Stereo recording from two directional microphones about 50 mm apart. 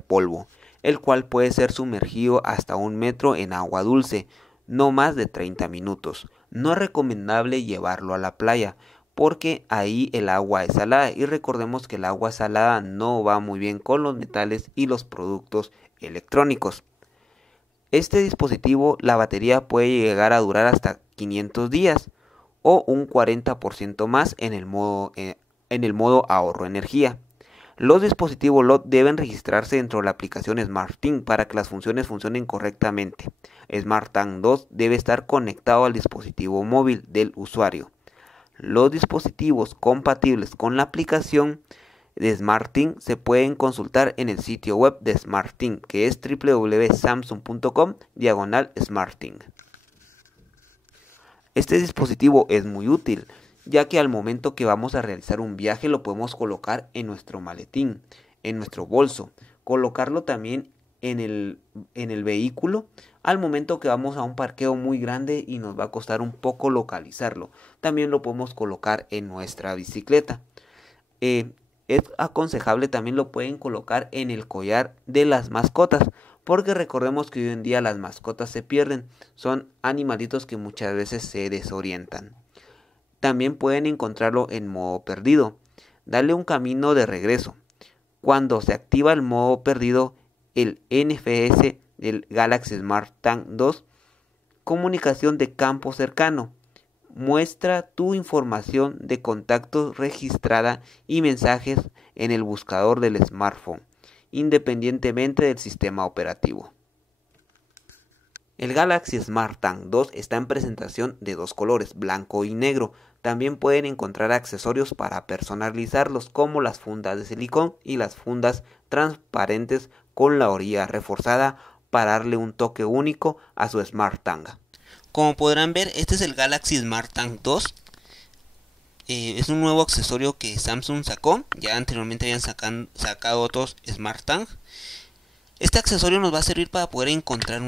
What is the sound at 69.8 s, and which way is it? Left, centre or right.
Speech, centre.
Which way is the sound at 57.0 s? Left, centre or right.
Left.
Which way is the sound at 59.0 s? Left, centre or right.
Centre.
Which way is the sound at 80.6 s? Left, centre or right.
Centre.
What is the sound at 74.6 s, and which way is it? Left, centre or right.
Speech, centre.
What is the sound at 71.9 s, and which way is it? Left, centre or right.
Speech, centre.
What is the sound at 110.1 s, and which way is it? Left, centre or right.
Speech, centre.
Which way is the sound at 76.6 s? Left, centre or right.
Centre.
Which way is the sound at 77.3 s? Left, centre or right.
Centre.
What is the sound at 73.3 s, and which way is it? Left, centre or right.
Speech, left.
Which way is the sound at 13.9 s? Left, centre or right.
Centre.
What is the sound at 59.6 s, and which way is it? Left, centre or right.
Speech, left.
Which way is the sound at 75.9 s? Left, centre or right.
Left.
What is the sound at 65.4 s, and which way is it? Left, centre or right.
Speech, left.